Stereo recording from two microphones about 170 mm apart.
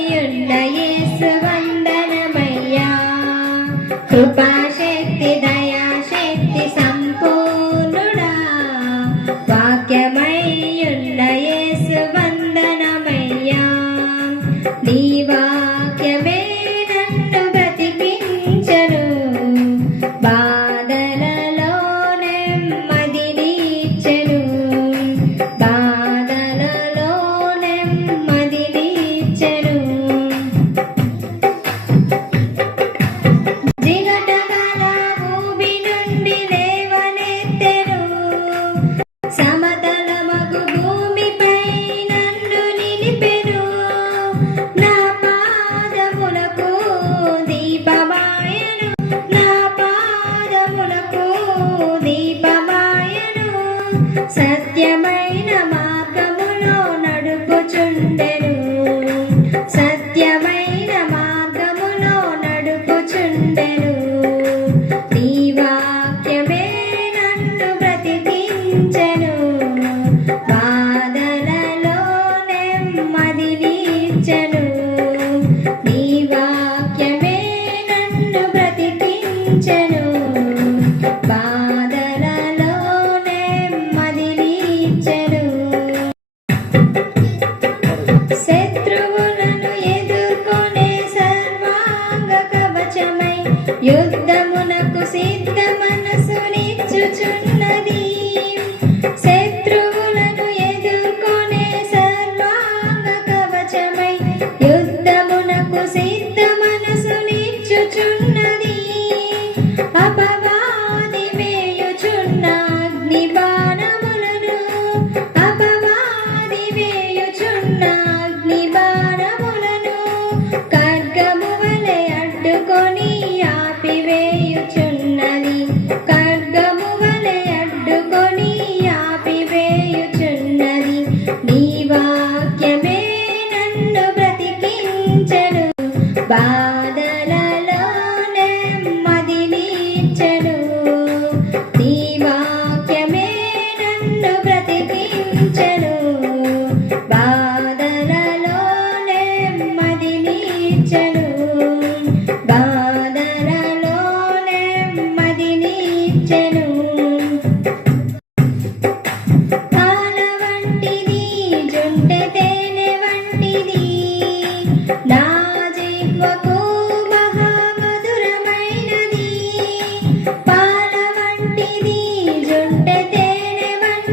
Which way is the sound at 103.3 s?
50° right (ahead or behind).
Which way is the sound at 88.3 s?
45° right (ahead or behind).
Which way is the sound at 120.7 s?
50° right (ahead or behind).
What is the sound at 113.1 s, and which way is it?
Music, 55° right (ahead or behind).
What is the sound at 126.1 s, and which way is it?
Music, 50° right (ahead or behind).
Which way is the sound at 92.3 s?
50° right (ahead or behind).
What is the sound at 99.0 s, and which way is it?
Music, 45° right (ahead or behind).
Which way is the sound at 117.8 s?
55° right (ahead or behind).